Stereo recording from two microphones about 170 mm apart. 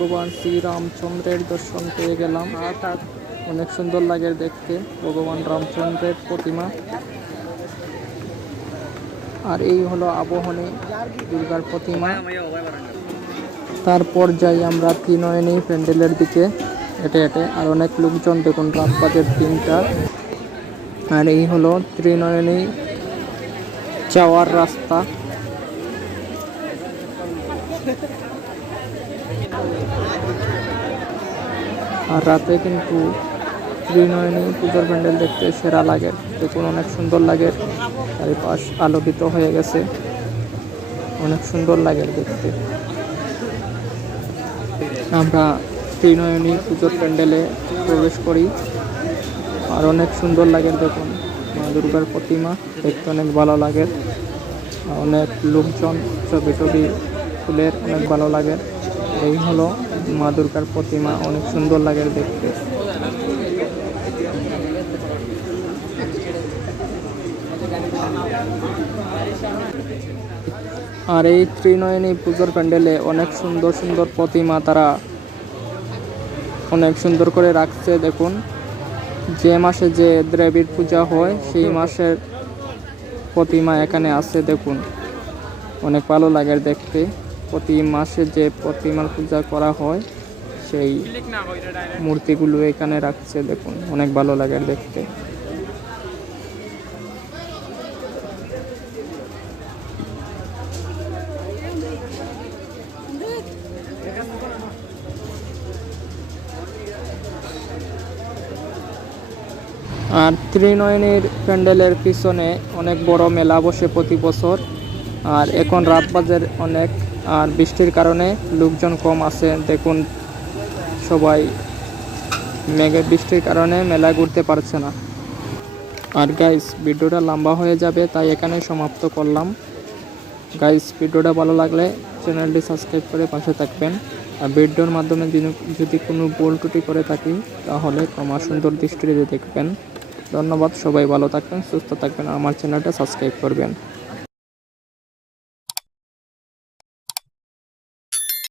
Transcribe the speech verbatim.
ভগবান শ্রীরামচন্দ্রের দর্শন পেয়ে গেলাম। অনেক সুন্দর লাগে দেখতে ভগবান রামচন্দ্রের প্রতিমা। আর এই হলো আবাহনী দুর্গার প্রতিমা। তারপর যাই আমরা ত্রিনয়নী প্যান্ডেলের দিকে হেঁটে হেঁটে। আর অনেক লোকজন দেখুন, রাত বাজে তিনটা। আর এই হলো ত্রিনয়নী যাওয়ার রাস্তা। আর রাতে কিন্তু ত্রিনয়নী পুজোর প্যান্ডেল দেখতে সেরা লাগে। দেখুন অনেক সুন্দর লাগে, চারিপাশ আলোকিত হয়ে গেছে, অনেক সুন্দর লাগে দেখতে। আমরা ত্রিনয়নী পুজোর প্যান্ডেলে প্রবেশ করি। আর অনেক সুন্দর লাগে দেখুন মা দুর্গার প্রতিমা, দেখতে অনেক ভালো লাগে। অনেক লোকজন ছবি টবি তুলের অনেক ভালো লাগে। এই হলো মা দুর্গার প্রতিমা, অনেক সুন্দর লাগে দেখতে। আর এই ত্রিনয়নী পুজোর প্যান্ডেলে অনেক সুন্দর সুন্দর প্রতিমা তারা অনেক সুন্দর করে রাখছে। দেখুন যে মাসে যে দেবীর পূজা হয় সেই মাসের প্রতিমা এখানে আছে। দেখুন অনেক ভালো লাগে দেখতে। প্রতি মাসে যে প্রতিমার পূজা করা হয় সেই মূর্তিগুলো এখানে রাখছে। দেখুন অনেক ভালো লাগে দেখতে। আর ত্রিনয়নীর প্যান্ডেলের পিছনে অনেক বড় মেলা বসে প্রতি বছর। আর এখন রাত বাজের অনেক, আর বৃষ্টির কারণে লোকজন কম আছে। দেখুন সবাই মেঘের বৃষ্টির কারণে মেলা ঘুরতে পারছে না। আর গাইস ভিডিওটা লম্বা হয়ে যাবে, তাই এখানে সমাপ্ত করলাম। গাইস ভিডিওটা ভালো লাগলে চ্যানেলটি সাবস্ক্রাইব করে পাশে থাকবেন। আর ভিডিওর মাধ্যমে যদি কোনো ভুল ত্রুটি করে থাকি তাহলে ক্ষমা সুন্দর দৃষ্টিতে দেখবেন। ধন্যবাদ, সবাই ভালো থাকবেন, সুস্থ থাকবেন, আমার চ্যানেলটা সাবস্ক্রাইব করবেন।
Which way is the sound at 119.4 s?
25° right (ahead or behind).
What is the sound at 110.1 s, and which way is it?
Speech, 30° right (ahead or behind).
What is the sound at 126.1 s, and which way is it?
Speech, 35° right (ahead or behind).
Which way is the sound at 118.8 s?
10° right (ahead or behind).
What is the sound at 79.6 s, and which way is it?
Speech, 15° right (ahead or behind).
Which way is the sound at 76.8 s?
20° right (ahead or behind).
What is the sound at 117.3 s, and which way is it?
Speech, 20° right (ahead or behind).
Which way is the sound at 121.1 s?
10° right (ahead or behind).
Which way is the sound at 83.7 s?
25° right (ahead or behind).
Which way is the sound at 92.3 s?
20° right (ahead or behind).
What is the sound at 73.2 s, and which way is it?
Speech, 35° right (ahead or behind).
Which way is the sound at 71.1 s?
30° right (ahead or behind).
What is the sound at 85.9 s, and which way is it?
Speech, 25° right (ahead or behind).